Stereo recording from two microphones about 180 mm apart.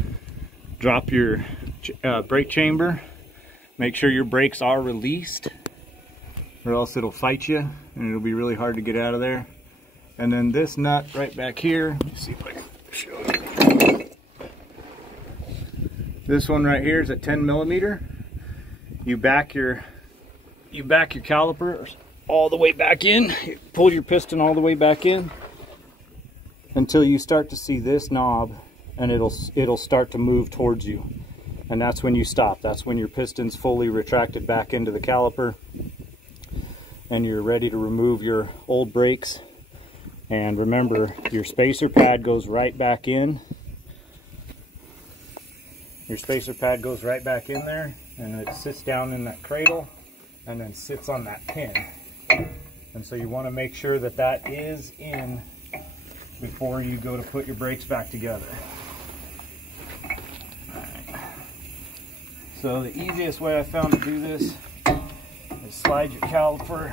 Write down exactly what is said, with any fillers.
drop your uh, brake chamber. Make sure your brakes are released, or else it'll fight you and it'll be really hard to get out of there. And then this nut right back here, let me see if I can show you. This one right here is a ten millimeter. You back your you back your caliper all the way back in. You pull your piston all the way back in until you start to see this knob, and it'll it'll start to move towards you. And that's when you stop. That's when your piston's fully retracted back into the caliper and you're ready to remove your old brakes. And remember, your spacer pad goes right back in. Your spacer pad goes right back in there, and it sits down in that cradle and then sits on that pin. And so you want to make sure that that is in before you go to put your brakes back together. So the easiest way I found to do this is slide your caliper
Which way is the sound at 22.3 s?
Centre (ahead or behind).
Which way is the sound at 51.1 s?
20° left (ahead or behind).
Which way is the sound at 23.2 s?
55° left (ahead or behind).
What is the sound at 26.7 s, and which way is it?
Speech, 20° left (ahead or behind).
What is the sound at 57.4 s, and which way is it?
Speech, centre (ahead or behind).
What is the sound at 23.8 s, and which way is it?
Speech, 40° left (ahead or behind).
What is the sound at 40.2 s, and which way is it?
Speech, 35° left (ahead or behind).